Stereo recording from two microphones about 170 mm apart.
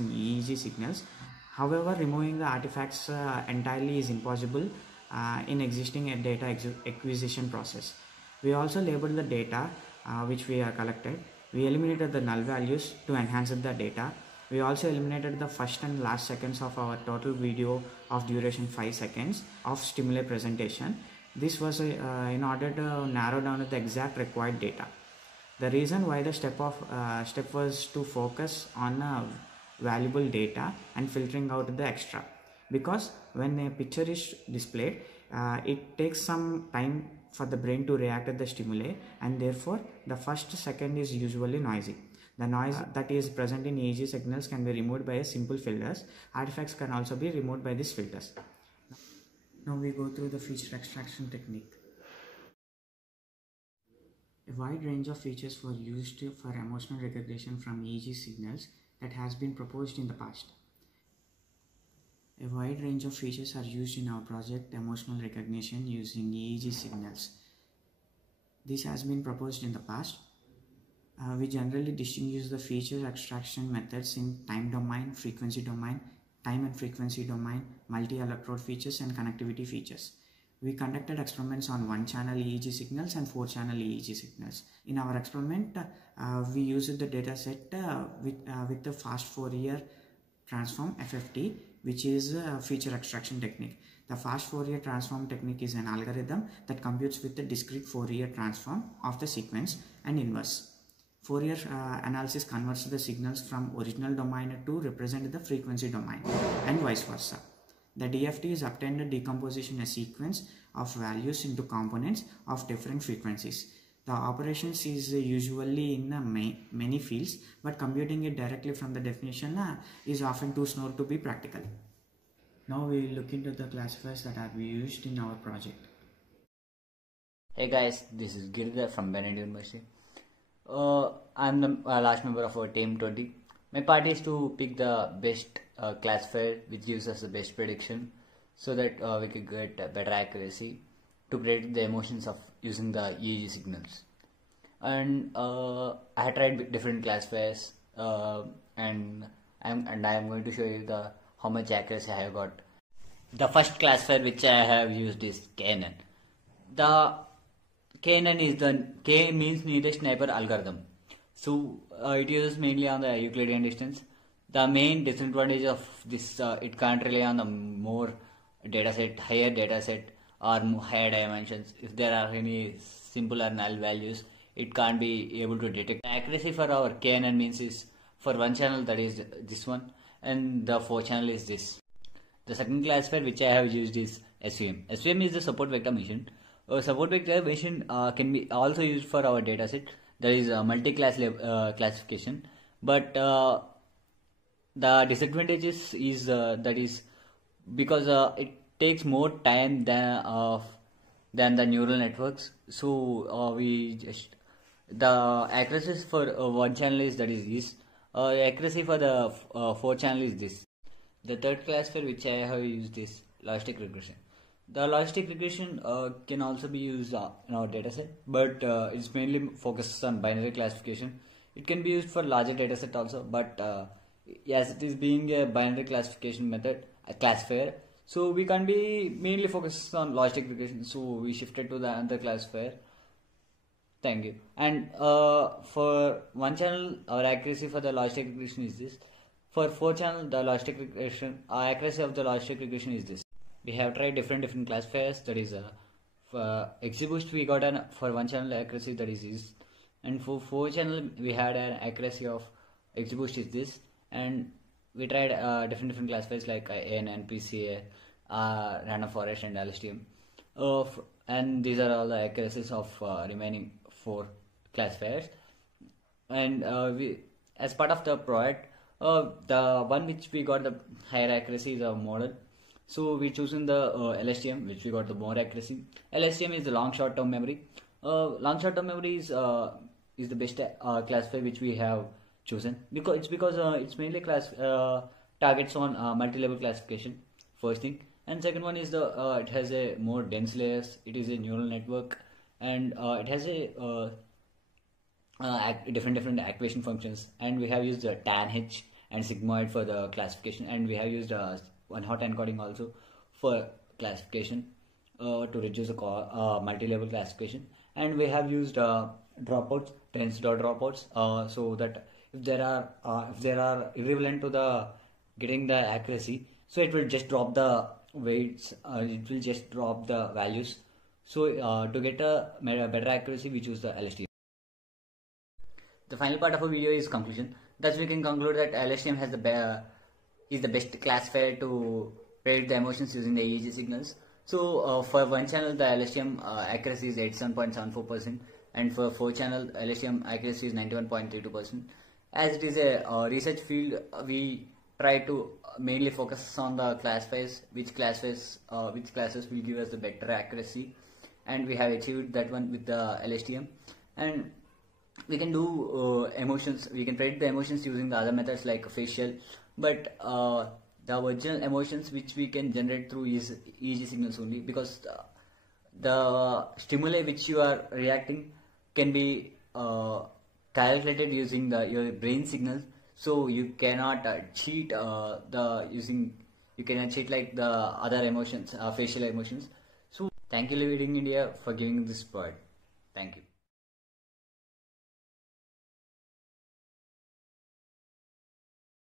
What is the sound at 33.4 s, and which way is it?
Speech, 5° right (ahead or behind).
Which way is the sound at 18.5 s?
5° right (ahead or behind).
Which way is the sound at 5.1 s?
10° left (ahead or behind).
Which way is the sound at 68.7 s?
Centre (ahead or behind).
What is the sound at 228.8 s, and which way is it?
A man's voice, 30° right (ahead or behind).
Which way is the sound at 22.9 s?
10° left (ahead or behind).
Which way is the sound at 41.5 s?
5° right (ahead or behind).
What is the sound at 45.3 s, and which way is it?
Speech, centre (ahead or behind).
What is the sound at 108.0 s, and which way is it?
Speech, centre (ahead or behind).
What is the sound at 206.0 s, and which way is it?
Speech, 25° right (ahead or behind).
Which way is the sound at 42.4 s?
10° left (ahead or behind).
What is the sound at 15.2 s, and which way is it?
Speech, 10° left (ahead or behind).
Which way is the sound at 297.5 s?
35° right (ahead or behind).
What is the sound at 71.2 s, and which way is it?
Speech, centre (ahead or behind).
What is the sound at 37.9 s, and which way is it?
Speech, centre (ahead or behind).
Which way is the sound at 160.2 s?
30° right (ahead or behind).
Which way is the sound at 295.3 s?
30° right (ahead or behind).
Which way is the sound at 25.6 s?
5° right (ahead or behind).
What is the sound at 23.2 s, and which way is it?
Speech, centre (ahead or behind).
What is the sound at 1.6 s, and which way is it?
Speech, 10° left (ahead or behind).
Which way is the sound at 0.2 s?
Centre (ahead or behind).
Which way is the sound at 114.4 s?
Centre (ahead or behind).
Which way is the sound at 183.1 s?
30° right (ahead or behind).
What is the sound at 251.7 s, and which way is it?
Speech, 30° right (ahead or behind).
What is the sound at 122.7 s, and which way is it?
Speech, 10° left (ahead or behind).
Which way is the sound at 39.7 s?
10° left (ahead or behind).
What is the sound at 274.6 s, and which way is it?
Speech, 30° right (ahead or behind).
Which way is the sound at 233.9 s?
35° right (ahead or behind).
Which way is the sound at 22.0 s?
10° left (ahead or behind).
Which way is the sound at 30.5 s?
5° left (ahead or behind).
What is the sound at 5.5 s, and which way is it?
Speech, centre (ahead or behind).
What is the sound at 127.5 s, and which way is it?
Speech, 25° right (ahead or behind).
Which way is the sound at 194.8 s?
30° right (ahead or behind).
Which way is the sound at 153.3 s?
35° right (ahead or behind).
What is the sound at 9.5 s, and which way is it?
Speech, 10° left (ahead or behind).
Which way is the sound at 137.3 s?
25° right (ahead or behind).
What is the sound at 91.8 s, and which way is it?
Speech, centre (ahead or behind).